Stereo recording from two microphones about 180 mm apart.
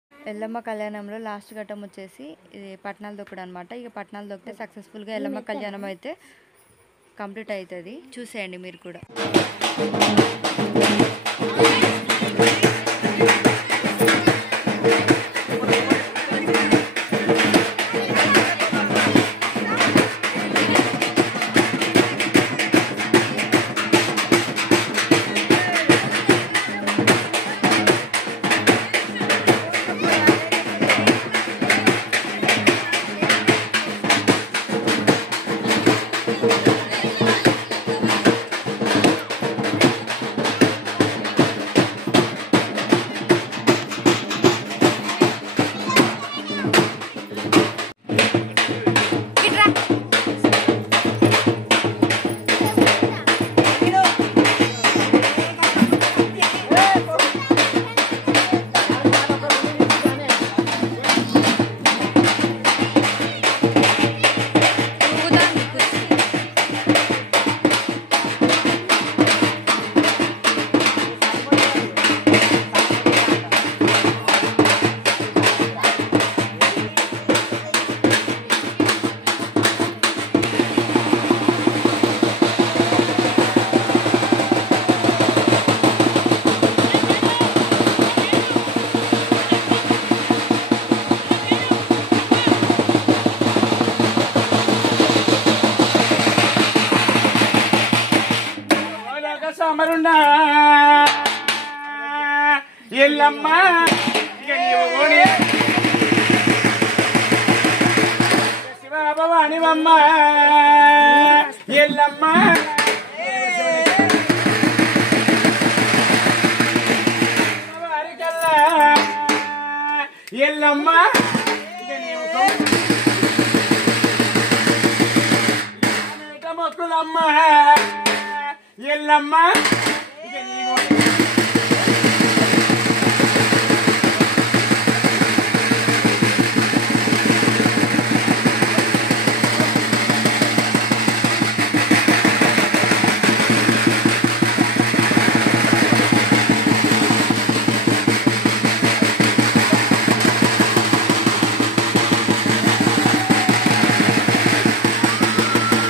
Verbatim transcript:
ఎల్లమ్మ కళ్యాణంలో లాస్ట్ ఘట్టం వచ్చేసి ఇది పట్నాలు దొక్కడం అనమాట. ఇక పట్నాలు దొక్కితే సక్సెస్ఫుల్గా ఎల్లమ్మ కళ్యాణం అయితే కంప్లీట్ అవుతుంది. చూసేయండి మీరు కూడా. సమరున్నా ఎల్లమ్మ శివభవానివమ్మ ఎల్లమ్మ వారికల్లా ఎల్లమ్మ మొక్కులమ్మ ఎల్లమ్మ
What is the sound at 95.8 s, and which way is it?
Music, 30° right (ahead or behind).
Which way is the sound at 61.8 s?
35° right (ahead or behind).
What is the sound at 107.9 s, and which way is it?
Music, 50° right (ahead or behind).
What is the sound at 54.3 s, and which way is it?
Music, 35° right (ahead or behind).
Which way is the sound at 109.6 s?
25° right (ahead or behind).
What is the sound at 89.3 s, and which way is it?
Drum, 35° right (ahead or behind).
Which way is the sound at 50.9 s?
35° right (ahead or behind).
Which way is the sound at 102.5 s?
Centre (ahead or behind).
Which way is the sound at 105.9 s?
45° right (ahead or behind).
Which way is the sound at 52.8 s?
40° right (ahead or behind).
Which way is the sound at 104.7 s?
15° right (ahead or behind).